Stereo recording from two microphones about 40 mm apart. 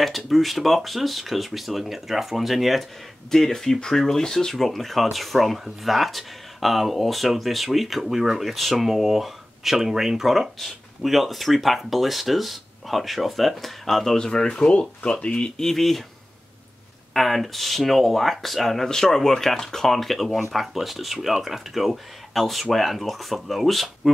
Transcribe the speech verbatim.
booster boxes, because we still didn't get the draft ones in yet. Did a few pre-releases. We've opened the cards from that. Um, also this week we were able to get some more Chilling Reign products. We got the three pack blisters. Hard to show off there. Uh, those are very cool. Got the Eevee and Snorlax. Uh, now the store I work at can't get the one pack blisters, so we are going to have to go elsewhere and look for those. We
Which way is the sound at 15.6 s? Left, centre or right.
Centre.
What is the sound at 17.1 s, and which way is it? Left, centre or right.
Speech, centre.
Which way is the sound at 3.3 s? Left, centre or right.
Centre.